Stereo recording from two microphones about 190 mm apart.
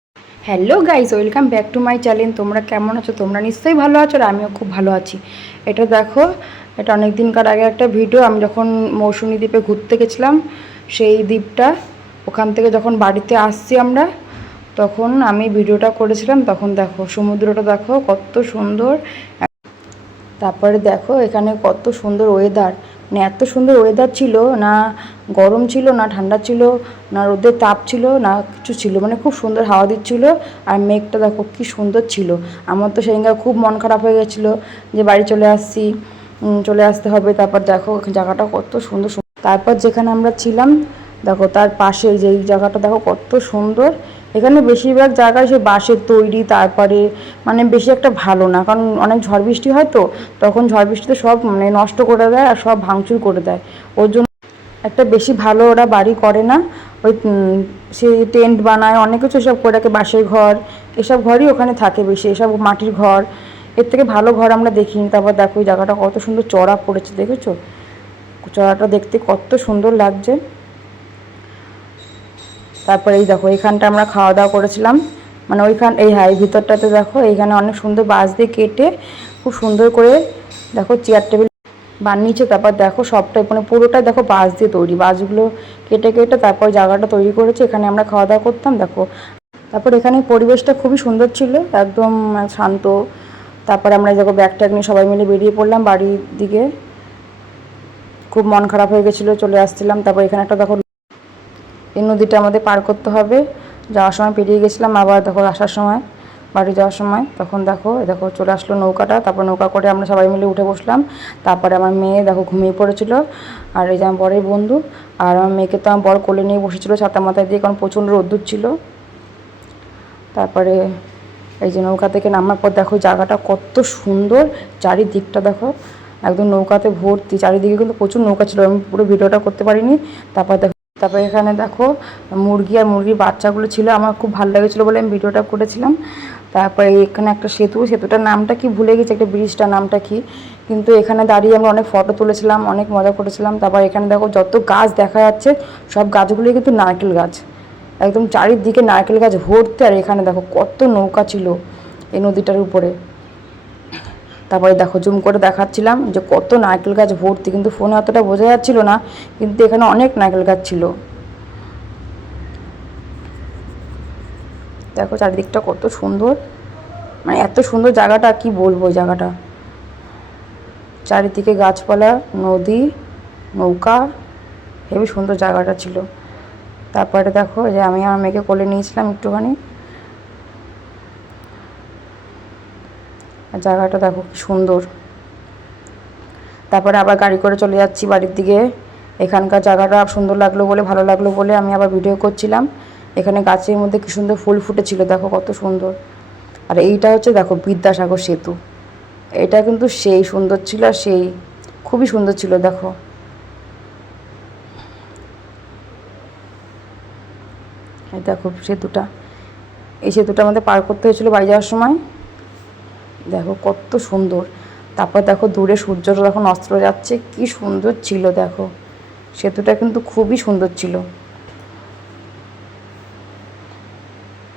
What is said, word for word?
Hello guys, welcome back to my channel. তোমরা কেমন আছো? তোমরা নিশ্চয়ই ভালো আছো আর আমিও খুব ভালো আছি। এটা দেখো, এটা অনেক দিনকার আগে একটা ভিডিও। আমি যখন মৌসুমী দ্বীপে ঘুরতে গেছিলাম, সেই দ্বীপটা, ওখান থেকে যখন বাড়িতে আসছি আমরা, তখন আমি ভিডিওটা করেছিলাম। তখন দেখো সমুদ্রটা দেখো কত সুন্দর। তারপরে দেখো এখানে কত সুন্দর ওয়েদার, মানে এত সুন্দর ওয়েদার ছিল, না গরম ছিল না ঠান্ডা ছিল, না রোদের তাপ ছিল, না কিছু ছিল, মানে খুব সুন্দর হাওয়া দিচ্ছিলো। আর মেঘটা দেখো কি সুন্দর ছিল। আমার তো সেদিনকার খুব মন খারাপ হয়ে গেছিলো যে বাড়ি চলে আসছি, চলে আসতে হবে। তারপর দেখো জায়গাটা কত সুন্দর। তারপর যেখানে আমরা ছিলাম দেখো তার পাশে যে জায়গাটা দেখো কত সুন্দর। এখানে বেশিরভাগ জায়গায় সে বাঁশের তৈরি, তারপরে মানে বেশি একটা ভালো না, কারণ অনেক ঝড় বৃষ্টি হয় তো, তখন ঝড় বৃষ্টিতে সব মানে নষ্ট করে দেয় আর সব ভাঙচুর করে দেয়। ওর জন্য একটা বেশি ভালো ওরা বাড়ি করে না। ওই সেই টেন্ট বানায়, অনেক কিছু সব করে রাখে, বাঁশের ঘর, এসব ঘরই ওখানে থাকে বেশি, এসব মাটির ঘর। এর থেকে ভালো ঘর আমরা দেখিনি। তারপর দেখো ওই জায়গাটা কত সুন্দর চড়া পড়েছে, দেখেছো? চড়াটা দেখতে কত সুন্দর লাগছে। তারপরে এই দেখো এখানটা আমরা খাওয়া দাওয়া করেছিলাম, মানে ওইখান এই হ্যাঁ এই ভিতরটাতে দেখো এইখানে অনেক সুন্দর বাঁশ দিয়ে কেটে খুব সুন্দর করে দেখো চেয়ার টেবিল বানিয়েছে। তারপর দেখো সবটাই মানে পুরোটাই দেখো বাঁশ দিয়ে তৈরি, বাঁশগুলো কেটে কেটে তারপর জায়গাটা তৈরি করেছে। এখানে আমরা খাওয়া দাওয়া করতাম দেখো। তারপর এখানে পরিবেশটা খুবই সুন্দর ছিল, একদম শান্ত। তারপরে আমরা দেখো ব্যাগ ট্যাগ নিয়ে সবাই মিলে বেরিয়ে পড়লাম বাড়ির দিকে। খুব মন খারাপ হয়ে গেছিলো, চলে আসছিলাম। তারপর এখানে একটা দেখো এই নদীটা আমাদের পার করতে হবে, যাওয়ার সময় পেরিয়ে গেছিলাম, আবার দেখো আসার সময় বাড়ি যাওয়ার সময় তখন দেখো দেখো চলে আসলো নৌকাটা। তারপর নৌকা করে আমরা সবাই মিলে উঠে বসলাম। তারপরে আমার মেয়ে দেখো ঘুমিয়ে পড়েছিল, আর এই যে আমার বরের বন্ধু, আর আমার মেয়েকে তো আমার বর কোলে নিয়ে বসেছিল ছাতা মাথায় দিয়ে, কারণ প্রচণ্ড রোদ্দুর ছিল। তারপরে এই যে নৌকা থেকে নামার পর দেখো জায়গাটা কত সুন্দর, চারিদিকটা দেখো একদম নৌকাতে ভর্তি, চারিদিকে কিন্তু প্রচুর নৌকা ছিল, আমি পুরো ভিডিওটা করতে পারিনি। তারপর দেখো তারপরে এখানে দেখো মুরগি আর মুরগির বাচ্চাগুলো ছিল, আমার খুব ভালো লেগেছিলো বলে আমি ভিডিওটা করেছিলাম। তারপরে এখানে একটা সেতু, সেতুটার নামটা কি ভুলে গেছি, একটা ব্রিজটার নামটা কি, কিন্তু এখানে দাঁড়িয়ে আমরা অনেক ফটো তুলেছিলাম, অনেক মজা করেছিলাম। তারপর এখানে দেখো যত গাছ দেখা যাচ্ছে সব গাছগুলোই কিন্তু নারকেল গাছ, একদম চারিদিকে নারকেল গাছ ভর্তি। আর এখানে দেখো কত নৌকা ছিল এই নদীটার উপরে। তারপরে দেখো জুম করে দেখাচ্ছিলাম যে কত নারকেল গাছ ভর্তি, কিন্তু ফোনে অতটা বোঝা যাচ্ছিল না, কিন্তু এখানে অনেক নারকেল গাছ ছিল। দেখো চারিদিকটা কত সুন্দর, মানে এত সুন্দর জায়গাটা কি বলবো। জায়গাটা চারিদিকে গাছপালা, নদী, নৌকা, হেবি সুন্দর জায়গাটা ছিল। তারপরে দেখো যে আমি আমার মেয়েকে কোলে নিয়েছিলাম একটুখানি, জায়গাটা দেখো কি সুন্দর। তারপরে আবার গাড়ি করে চলে যাচ্ছি বাড়ির দিকে। এখানকার জায়গাটা সুন্দর লাগলো বলে, ভালো লাগলো বলে আমি আবার ভিডিও করছিলাম। এখানে গাছের মধ্যে কি সুন্দর ফুল ফুটেছিল, দেখো কত সুন্দর। আর এইটা হচ্ছে দেখো বিদ্যাসাগর সেতু, এটা কিন্তু সেই সুন্দর ছিল, সেই খুবই সুন্দর ছিল। দেখো এই দেখো সেতুটা, এই সেতুটা আমাদের পার করতে হয়েছিল বাড়ি যাওয়ার সময়। দেখো কত সুন্দর। তারপর দেখো দূরে সূর্যটা যখন অস্ত যাচ্ছে কি সুন্দর ছিল। দেখো সেতুটা কিন্তু খুবই সুন্দর ছিল।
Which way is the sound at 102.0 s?
5° right (ahead or behind).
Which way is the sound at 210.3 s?
10° left (ahead or behind).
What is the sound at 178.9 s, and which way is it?
A woman's voice, 10° left (ahead or behind).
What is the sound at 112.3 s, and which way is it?
Speech, centre (ahead or behind).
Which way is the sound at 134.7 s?
5° right (ahead or behind).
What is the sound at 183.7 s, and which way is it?
A man's voice, centre (ahead or behind).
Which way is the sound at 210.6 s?
5° right (ahead or behind).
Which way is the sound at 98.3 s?
5° right (ahead or behind).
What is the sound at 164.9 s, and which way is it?
A woman's voice, 5° right (ahead or behind).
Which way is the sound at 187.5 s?
5° right (ahead or behind).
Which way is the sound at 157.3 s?
Centre (ahead or behind).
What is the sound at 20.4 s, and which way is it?
Speech, 5° right (ahead or behind).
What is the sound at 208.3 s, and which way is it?
A woman's voice, 5° right (ahead or behind).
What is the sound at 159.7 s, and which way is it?
A woman's voice, 10° left (ahead or behind).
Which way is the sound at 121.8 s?
Centre (ahead or behind).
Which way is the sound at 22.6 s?
Centre (ahead or behind).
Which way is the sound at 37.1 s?
Centre (ahead or behind).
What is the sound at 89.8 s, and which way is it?
Speech, 15° right (ahead or behind).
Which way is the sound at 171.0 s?
5° right (ahead or behind).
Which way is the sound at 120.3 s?
Centre (ahead or behind).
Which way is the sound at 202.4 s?
10° left (ahead or behind).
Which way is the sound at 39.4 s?
15° right (ahead or behind).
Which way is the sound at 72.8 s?
5° right (ahead or behind).